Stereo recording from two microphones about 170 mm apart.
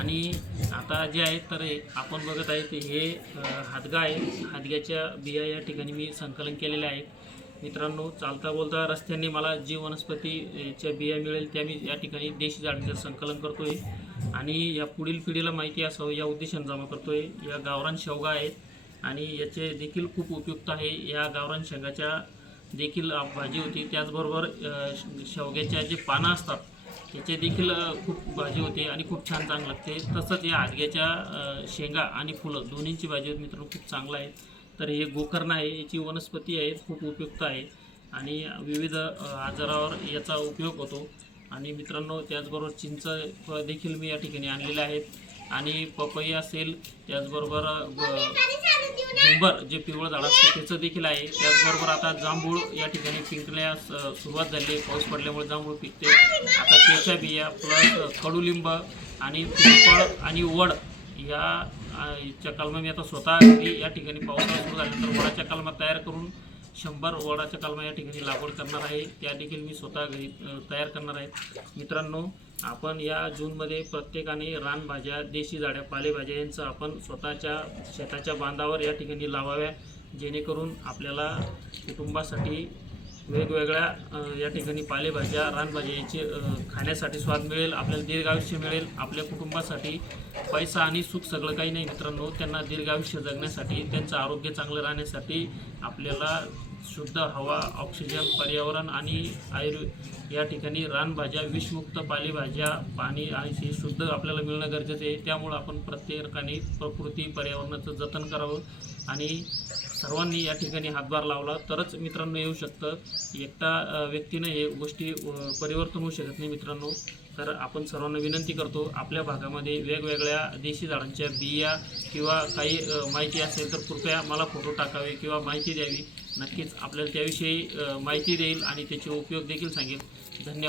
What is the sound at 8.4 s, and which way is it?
A man's voice, centre (ahead or behind).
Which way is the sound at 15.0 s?
Centre (ahead or behind).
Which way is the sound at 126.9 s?
Centre (ahead or behind).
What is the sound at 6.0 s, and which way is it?
A man's voice, centre (ahead or behind).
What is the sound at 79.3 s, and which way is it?
A man's voice, centre (ahead or behind).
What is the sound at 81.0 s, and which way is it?
A man's voice, centre (ahead or behind).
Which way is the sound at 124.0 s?
Centre (ahead or behind).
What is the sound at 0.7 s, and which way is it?
A man's voice, 5° right (ahead or behind).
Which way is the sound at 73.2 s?
Centre (ahead or behind).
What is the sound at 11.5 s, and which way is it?
A man's voice, centre (ahead or behind).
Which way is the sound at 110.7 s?
Centre (ahead or behind).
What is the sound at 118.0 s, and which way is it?
A man's voice, centre (ahead or behind).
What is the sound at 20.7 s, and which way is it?
A man's voice, 5° right (ahead or behind).